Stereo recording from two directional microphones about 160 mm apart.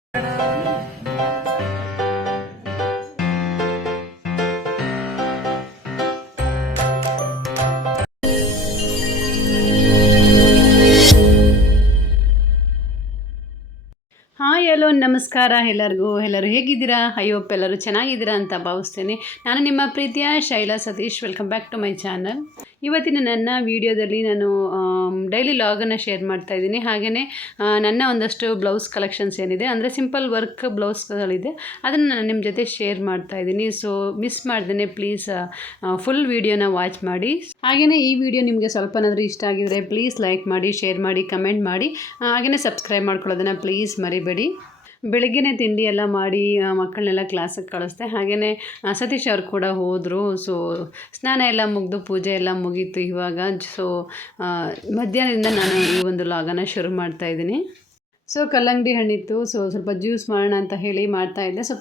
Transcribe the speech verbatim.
Hi hello ನಮಸ್ಕಾರ ಎಲ್ಲರಿಗೂ. ಎಲ್ಲರೂ ಹೇಗಿದ್ದೀರಾ? ಐ ಹೋಪ್ ಎಲ್ಲರೂ ಚೆನ್ನಾಗಿದ್ದೀರಾ ಅಂತ ಭಾವಿಸ್ತೇನೆ. ನಾನು ನಿಮ್ಮ ಪ್ರೀತಿಯ Shaila Satish. Welcome back to my channel. ಇವತ್ತಿನ ನನ್ನ ವಿಡಿಯೋದಲ್ಲಿ ನಾನು ಡೈಲಿ ಲಾಗನ್ನು ಶೇರ್ ಮಾಡ್ತಾ ಇದ್ದೀನಿ. ಹಾಗೆಯೇ ನನ್ನ ಒಂದಷ್ಟು ಬ್ಲೌಸ್ ಕಲೆಕ್ಷನ್ಸ್ ಏನಿದೆ ಅಂದರೆ ಸಿಂಪಲ್ ವರ್ಕ್ ಬ್ಲೌಸ್ಗಳಿದೆ ಅದನ್ನು ನಾನು ನಿಮ್ಮ ಜೊತೆ ಶೇರ್ ಮಾಡ್ತಾ ಇದ್ದೀನಿ. ಸೊ ಮಿಸ್ ಮಾಡ್ದೇ ಪ್ಲೀಸ್ ಫುಲ್ ವಿಡಿಯೋನ ವಾಚ್ ಮಾಡಿ. ಹಾಗೆಯೇ ಈ ವಿಡಿಯೋ ನಿಮಗೆ ಸ್ವಲ್ಪನಾದರೂ ಇಷ್ಟ ಆಗಿದರೆ ಪ್ಲೀಸ್ ಲೈಕ್ ಮಾಡಿ, ಶೇರ್ ಮಾಡಿ, ಕಮೆಂಟ್ ಮಾಡಿ, ಹಾಗೆಯೇ ಸಬ್ಸ್ಕ್ರೈಬ್ ಮಾಡ್ಕೊಳ್ಳೋದನ್ನು ಪ್ಲೀಸ್ ಮರಿಬೇಡಿ. ಬೆಳಗ್ಗೆನೇ ತಿಂಡಿ ಎಲ್ಲ ಮಾಡಿ ಮಕ್ಕಳನ್ನೆಲ್ಲ ಕ್ಲಾಸಿಗೆ ಕಳಿಸ್ದೆ. ಹಾಗೆಯೇ ಸತೀಶ್ ಅವ್ರು ಕೂಡ ಹೋದರು. ಸೊ ಸ್ನಾನ ಎಲ್ಲ ಮುಗಿದು ಪೂಜೆ ಎಲ್ಲ ಮುಗೀತು ಇವಾಗ. ಸೊ ಮಧ್ಯಾಹ್ನದಿಂದ ನಾನು ಈ ಒಂದು ಲಾಗನ್ನು ಶುರು ಮಾಡ್ತಾಯಿದ್ದೀನಿ. ಸೊ ಕಲ್ಲಂಗಡಿ ಹಣ್ಣಿತ್ತು, ಸೊ ಸ್ವಲ್ಪ ಜ್ಯೂಸ್ ಮಾಡೋಣ ಅಂತ ಹೇಳಿ ಮಾಡ್ತಾಯಿದ್ದೆ. ಸೊ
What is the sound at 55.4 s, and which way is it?
Speech, centre (ahead or behind).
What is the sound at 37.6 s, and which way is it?
A woman's voice, 25° left (ahead or behind).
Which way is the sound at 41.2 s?
20° left (ahead or behind).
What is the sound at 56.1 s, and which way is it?
A woman's voice, 10° left (ahead or behind).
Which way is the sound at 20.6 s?
15° left (ahead or behind).